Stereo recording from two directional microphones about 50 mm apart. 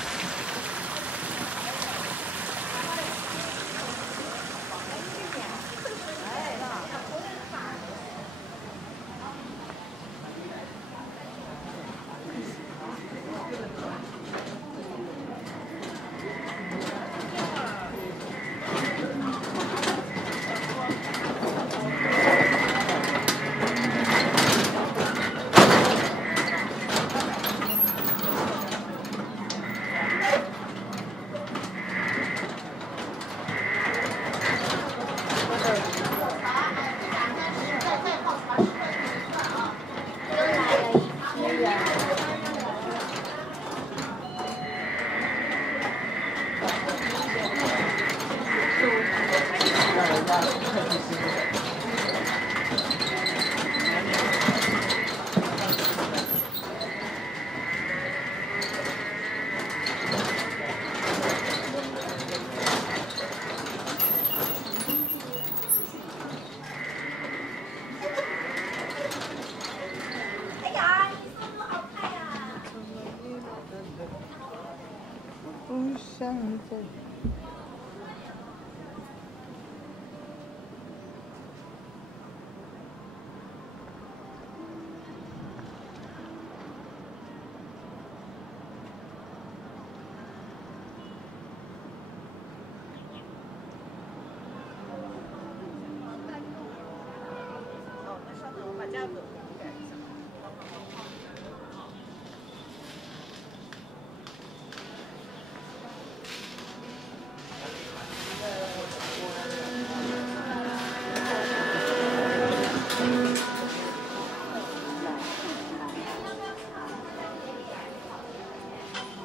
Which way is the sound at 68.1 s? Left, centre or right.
Centre.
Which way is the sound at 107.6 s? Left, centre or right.
Centre.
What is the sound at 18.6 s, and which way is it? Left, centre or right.
Bird, centre.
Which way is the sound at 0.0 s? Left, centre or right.
Centre.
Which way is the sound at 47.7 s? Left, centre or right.
Centre.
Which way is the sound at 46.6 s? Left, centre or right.
Centre.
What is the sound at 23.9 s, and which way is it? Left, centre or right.
Mechanisms, centre.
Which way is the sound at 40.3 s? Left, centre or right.
Centre.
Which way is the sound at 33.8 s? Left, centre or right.
Centre.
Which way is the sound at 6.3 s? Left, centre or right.
Centre.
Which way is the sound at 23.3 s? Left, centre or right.
Centre.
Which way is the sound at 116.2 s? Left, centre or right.
Centre.